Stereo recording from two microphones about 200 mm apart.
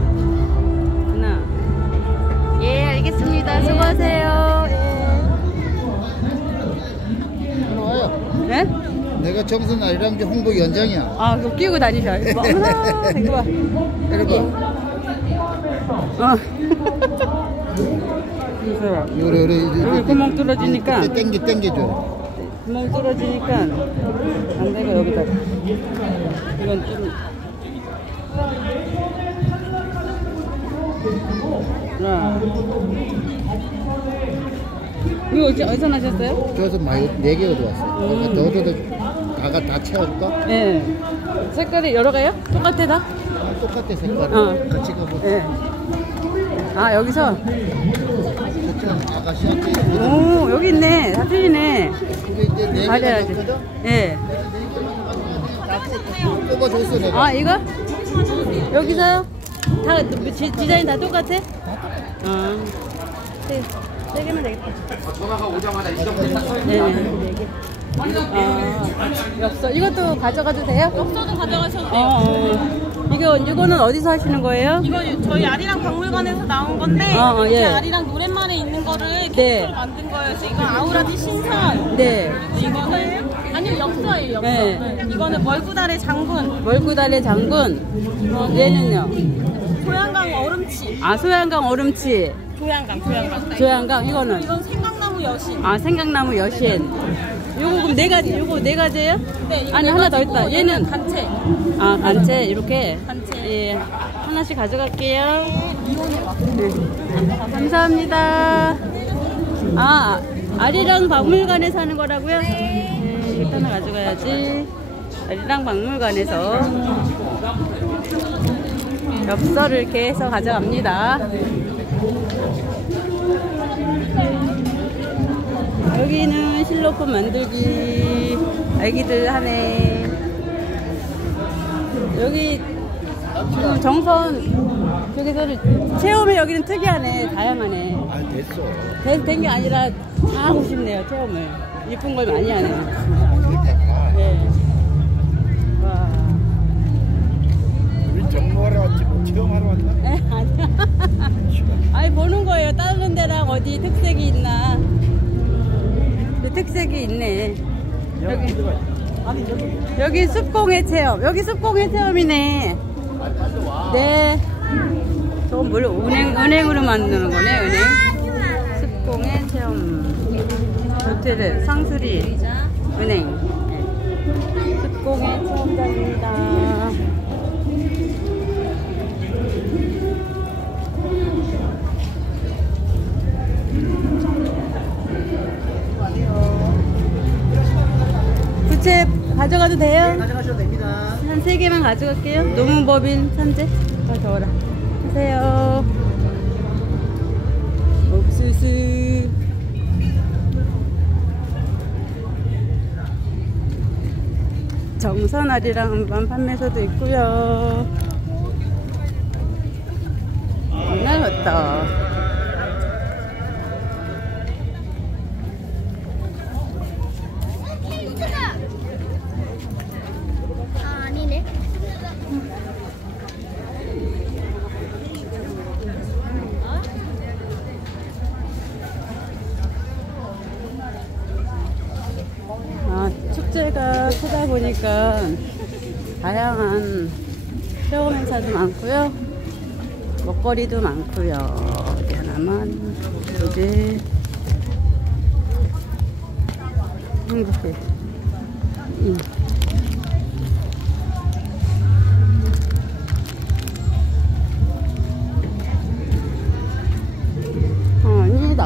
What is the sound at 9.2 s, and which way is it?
Speech, 50° left (ahead or behind).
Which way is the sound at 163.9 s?
20° right (ahead or behind).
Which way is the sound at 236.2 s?
15° right (ahead or behind).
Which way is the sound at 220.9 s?
55° left (ahead or behind).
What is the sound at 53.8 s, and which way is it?
Speech, centre (ahead or behind).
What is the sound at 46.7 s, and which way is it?
Speech, 15° right (ahead or behind).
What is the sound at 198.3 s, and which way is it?
Music, 25° right (ahead or behind).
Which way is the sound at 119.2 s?
10° right (ahead or behind).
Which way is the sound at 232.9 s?
20° right (ahead or behind).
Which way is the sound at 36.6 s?
45° right (ahead or behind).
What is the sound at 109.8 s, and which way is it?
Speech, 20° right (ahead or behind).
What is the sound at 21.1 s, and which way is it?
Speech, 55° right (ahead or behind).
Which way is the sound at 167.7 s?
60° right (ahead or behind).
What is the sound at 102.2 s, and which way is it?
Speech, 25° right (ahead or behind).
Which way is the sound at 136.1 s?
10° left (ahead or behind).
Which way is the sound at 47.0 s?
15° right (ahead or behind).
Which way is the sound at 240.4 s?
20° right (ahead or behind).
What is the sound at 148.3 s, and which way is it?
Vehicle, 40° right (ahead or behind).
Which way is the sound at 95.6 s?
5° right (ahead or behind).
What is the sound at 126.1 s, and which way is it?
Speech, 35° right (ahead or behind).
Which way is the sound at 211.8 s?
60° right (ahead or behind).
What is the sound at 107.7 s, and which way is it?
Female singing, 5° right (ahead or behind).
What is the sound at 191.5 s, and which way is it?
Speech, 45° right (ahead or behind).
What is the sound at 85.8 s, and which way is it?
Speech, 10° right (ahead or behind).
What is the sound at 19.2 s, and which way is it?
Speech, 55° right (ahead or behind).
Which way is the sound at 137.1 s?
20° right (ahead or behind).